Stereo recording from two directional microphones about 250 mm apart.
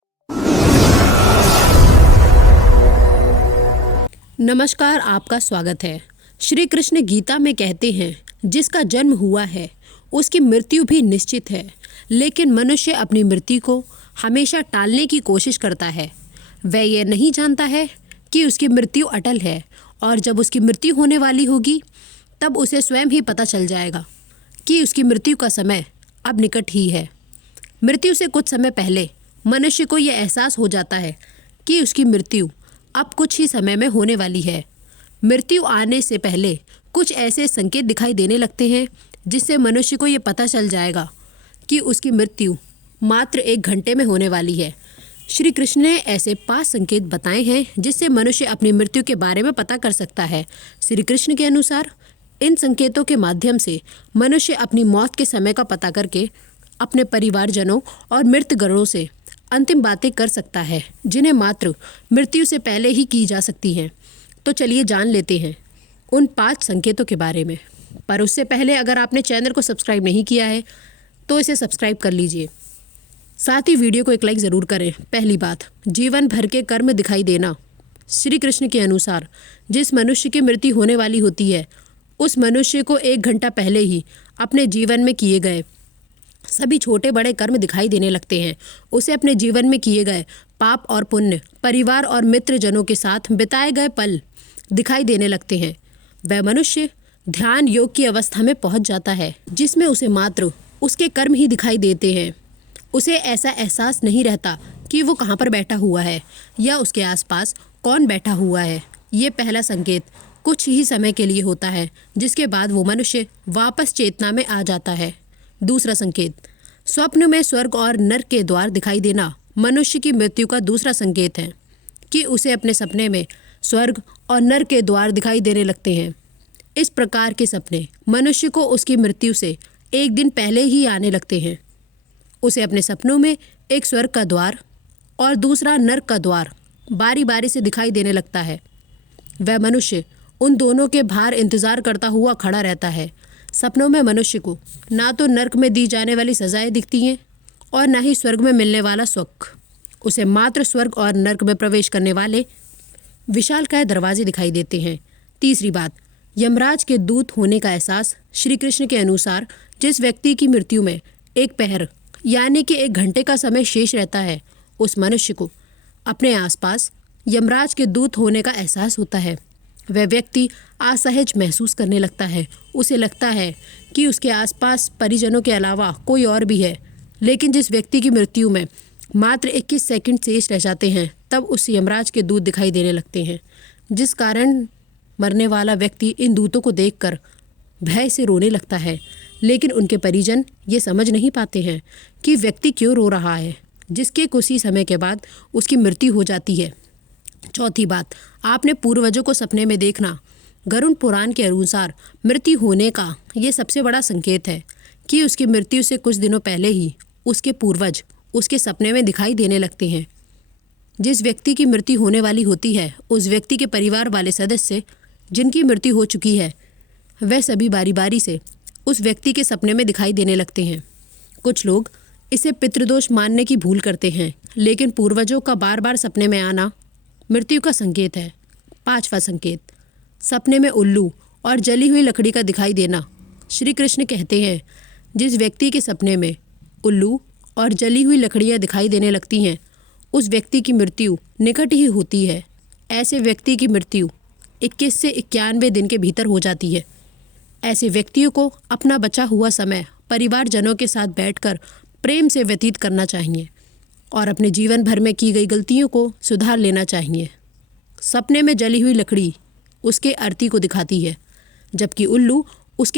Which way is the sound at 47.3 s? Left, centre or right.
Left.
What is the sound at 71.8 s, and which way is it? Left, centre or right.
Speech, left.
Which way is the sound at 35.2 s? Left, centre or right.
Left.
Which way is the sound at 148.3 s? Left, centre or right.
Left.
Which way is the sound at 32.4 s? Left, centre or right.
Left.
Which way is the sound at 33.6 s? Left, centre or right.
Left.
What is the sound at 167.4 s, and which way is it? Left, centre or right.
Speech, left.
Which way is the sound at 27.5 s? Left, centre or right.
Left.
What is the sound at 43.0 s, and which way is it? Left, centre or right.
A woman's voice, left.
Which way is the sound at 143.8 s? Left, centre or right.
Left.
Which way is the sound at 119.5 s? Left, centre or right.
Left.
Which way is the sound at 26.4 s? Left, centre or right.
Left.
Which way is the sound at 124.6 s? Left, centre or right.
Left.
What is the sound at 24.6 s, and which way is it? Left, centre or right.
A woman's voice, left.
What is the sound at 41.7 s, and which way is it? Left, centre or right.
A woman's voice, left.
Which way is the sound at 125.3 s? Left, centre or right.
Left.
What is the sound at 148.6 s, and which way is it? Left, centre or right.
A woman's voice, left.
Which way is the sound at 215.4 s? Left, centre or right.
Left.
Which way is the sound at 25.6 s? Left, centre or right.
Left.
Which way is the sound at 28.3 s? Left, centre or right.
Left.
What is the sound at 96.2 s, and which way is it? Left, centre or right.
A woman's voice, left.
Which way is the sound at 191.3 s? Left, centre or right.
Left.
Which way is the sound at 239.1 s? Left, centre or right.
Left.